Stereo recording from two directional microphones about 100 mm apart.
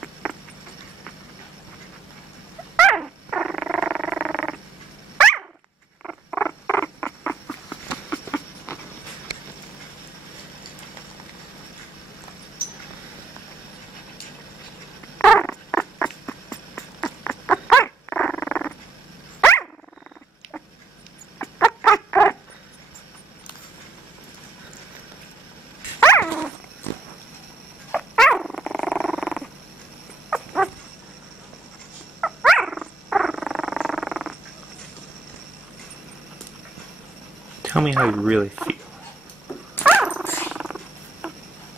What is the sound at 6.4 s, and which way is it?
Rodents, 20° left (ahead or behind).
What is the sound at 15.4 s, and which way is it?
Cat, 20° left (ahead or behind).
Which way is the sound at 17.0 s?
10° left (ahead or behind).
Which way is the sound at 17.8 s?
10° left (ahead or behind).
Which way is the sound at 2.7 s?
5° right (ahead or behind).